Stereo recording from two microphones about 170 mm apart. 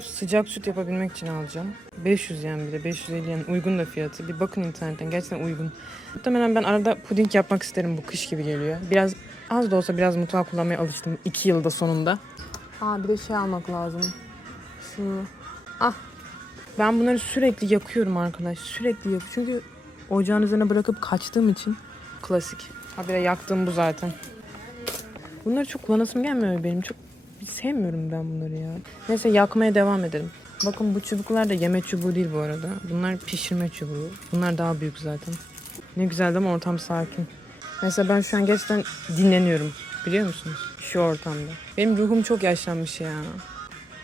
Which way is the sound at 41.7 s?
15° right (ahead or behind).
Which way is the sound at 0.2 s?
10° right (ahead or behind).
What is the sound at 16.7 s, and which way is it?
A woman's voice, centre (ahead or behind).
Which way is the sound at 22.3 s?
Centre (ahead or behind).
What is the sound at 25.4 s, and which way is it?
Speech, 10° left (ahead or behind).